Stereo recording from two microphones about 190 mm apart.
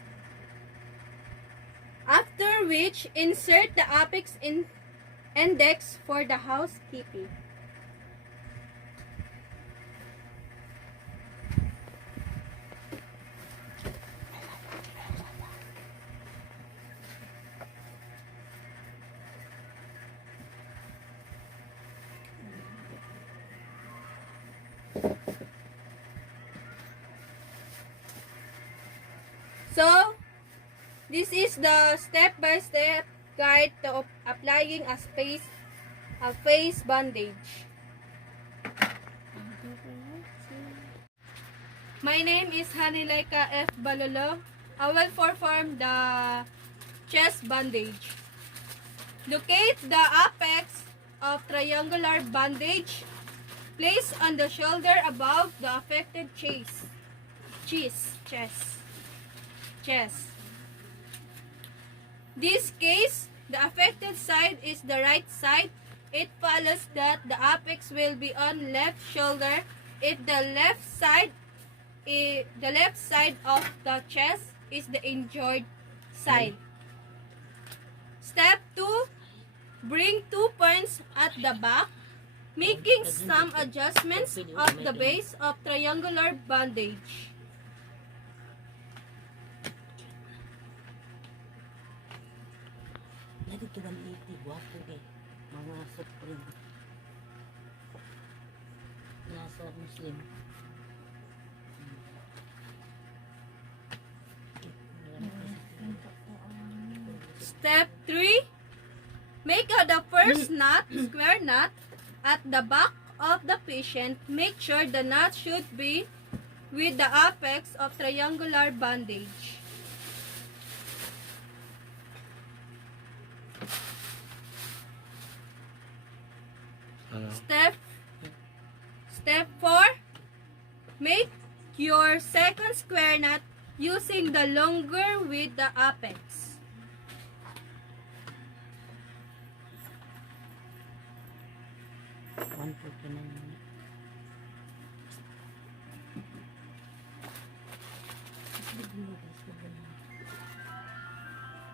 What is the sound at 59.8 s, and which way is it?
Speech, 35° right (ahead or behind).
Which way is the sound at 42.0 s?
35° right (ahead or behind).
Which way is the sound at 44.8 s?
35° right (ahead or behind).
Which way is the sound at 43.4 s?
35° right (ahead or behind).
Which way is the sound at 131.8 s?
30° right (ahead or behind).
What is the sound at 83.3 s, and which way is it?
Speech, 30° right (ahead or behind).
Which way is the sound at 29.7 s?
30° right (ahead or behind).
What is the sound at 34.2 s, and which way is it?
Speech, 35° right (ahead or behind).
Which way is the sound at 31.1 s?
35° right (ahead or behind).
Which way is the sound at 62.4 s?
35° right (ahead or behind).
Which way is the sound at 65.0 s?
35° right (ahead or behind).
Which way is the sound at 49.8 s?
40° right (ahead or behind).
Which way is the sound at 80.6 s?
35° right (ahead or behind).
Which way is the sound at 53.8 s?
35° right (ahead or behind).